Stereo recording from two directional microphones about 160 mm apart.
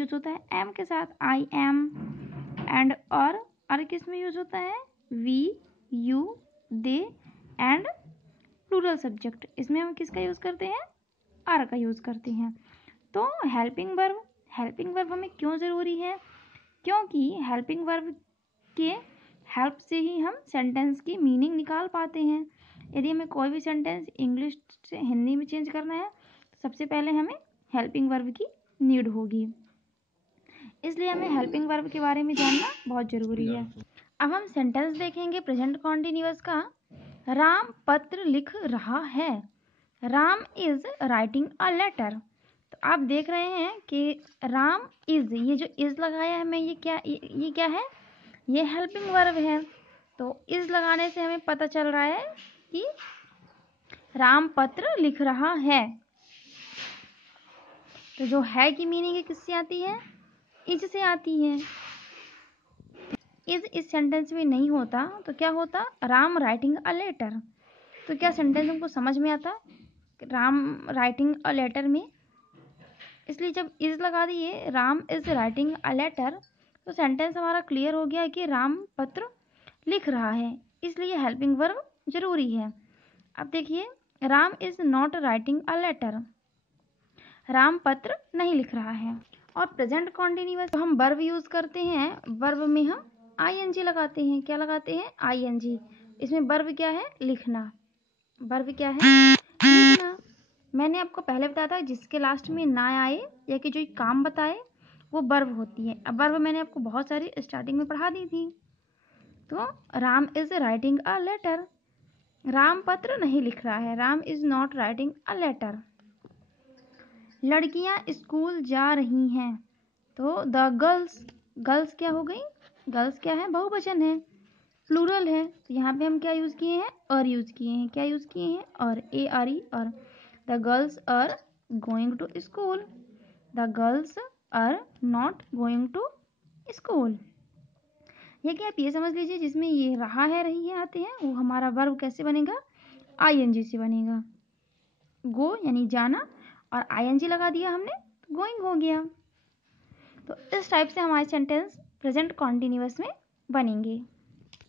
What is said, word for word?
Use होता है M के साथ, आई एम, एंड और और किस में यूज होता है, we, you, they and plural subject, इसमें हम किसका यूज करते हैं, आर का यूज करते हैं। तो हेल्पिंग वर्ब, हेल्पिंग वर्ब हमें क्यों जरूरी है, क्योंकि हेल्पिंग वर्ब के हेल्प से ही हम सेंटेंस की मीनिंग निकाल पाते हैं। यदि हमें कोई भी सेंटेंस इंग्लिश से हिंदी में चेंज करना है तो सबसे पहले हमें हेल्पिंग वर्ब की नीड होगी, इसलिए हमें हेल्पिंग वर्ब के बारे में जानना बहुत ज़रूरी है। अब हम सेंटेंस देखेंगे प्रेजेंट कॉन्टिन्यूअस का। राम पत्र लिख रहा है, Ram is writing a letter. तो आप देख रहे हैं कि राम इज़, ये जो इज़ लगाया है मैं, ये क्या ये, ये क्या है, ये हेल्पिंग वर्ब है। तो इज़ लगाने से हमें पता चल रहा है कि राम पत्र लिख रहा है। तो जो है की मीनिंग है किससे आती है, इज से आती है। इज इस सेंटेंस में नहीं होता तो क्या होता, राम राइटिंग अ लेटर। तो क्या सेंटेंस हमको समझ में आता, राम राइटिंग अ लेटर में, इसलिए जब इज लगा दिए, Ram is writing a letter, तो सेंटेंस हमारा क्लियर हो गया कि राम पत्र लिख रहा है, इसलिए हेल्पिंग वर्ब जरूरी है। अब देखिए, Ram is not writing a letter, Ram पत्र नहीं लिख रहा है। और प्रेजेंट कॉन्टिन्यूअस हम वर्ब यूज करते हैं, वर्ब में हम आईएनजी लगाते हैं। क्या लगाते हैं, आईएनजी। इसमें वर्ब क्या है, लिखना। वर्ब क्या है, लिखना। मैंने आपको पहले बताया था जिसके लास्ट में ना आए या कि जो काम बताए वो वर्ब होती है। अब वर्ब मैंने आपको बहुत सारी स्टार्टिंग में पढ़ा दी थी। तो Ram is writing a letter, Ram पत्र नहीं लिख रहा है, Ram is not writing a letter. लड़कियां स्कूल जा रही हैं, तो द गर्ल्स, गर्ल्स क्या हो गई, गर्ल्स क्या है, बहुवचन है, प्लूरल है। तो यहाँ पे हम क्या यूज़ किए हैं, और यूज़ किए हैं। क्या यूज़ किए हैं, और, ए आर ई, और। The girls are going to school, the girls are not going to school. ये क्या, आप ये समझ लीजिए जिसमें ये रहा है, रही है आते हैं, वो हमारा वर्ब कैसे बनेगा, आईएनजी से बनेगा। गो यानी जाना, और आईएनजी लगा दिया हमने तो गोइंग हो गया। तो इस टाइप से हमारे सेंटेंस प्रेजेंट कॉन्टिन्यूअस में बनेंगे।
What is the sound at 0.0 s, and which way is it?
A woman's voice, 10° left (ahead or behind).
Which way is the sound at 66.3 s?
15° left (ahead or behind).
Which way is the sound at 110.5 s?
20° left (ahead or behind).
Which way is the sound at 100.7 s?
20° left (ahead or behind).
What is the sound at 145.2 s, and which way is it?
A woman's voice, 20° left (ahead or behind).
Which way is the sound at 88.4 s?
10° left (ahead or behind).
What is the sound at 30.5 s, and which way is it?
A woman's voice, 10° left (ahead or behind).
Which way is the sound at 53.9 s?
15° left (ahead or behind).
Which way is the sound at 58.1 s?
20° left (ahead or behind).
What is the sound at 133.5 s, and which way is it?
A woman's voice, 15° left (ahead or behind).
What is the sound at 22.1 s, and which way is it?
A woman's voice, 15° left (ahead or behind).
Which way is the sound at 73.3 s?
15° left (ahead or behind).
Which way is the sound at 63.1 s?
15° left (ahead or behind).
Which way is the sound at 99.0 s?
10° right (ahead or behind).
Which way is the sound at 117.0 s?
15° left (ahead or behind).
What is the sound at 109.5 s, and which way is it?
A woman's voice, 20° left (ahead or behind).